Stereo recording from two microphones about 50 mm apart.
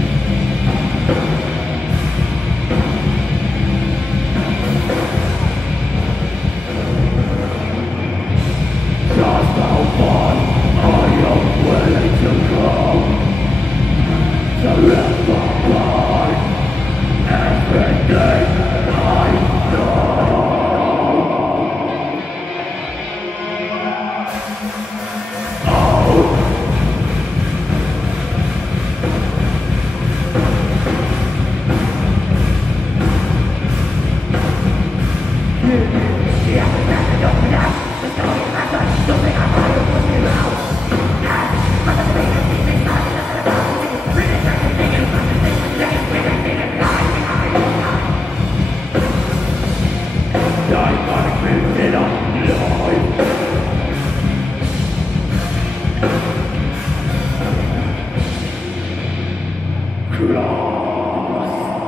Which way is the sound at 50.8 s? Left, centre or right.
Right.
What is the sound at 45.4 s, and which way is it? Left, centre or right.
Music, centre.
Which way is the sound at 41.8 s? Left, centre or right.
Centre.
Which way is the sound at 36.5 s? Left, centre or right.
Centre.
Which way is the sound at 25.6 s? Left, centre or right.
Centre.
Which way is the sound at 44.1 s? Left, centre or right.
Centre.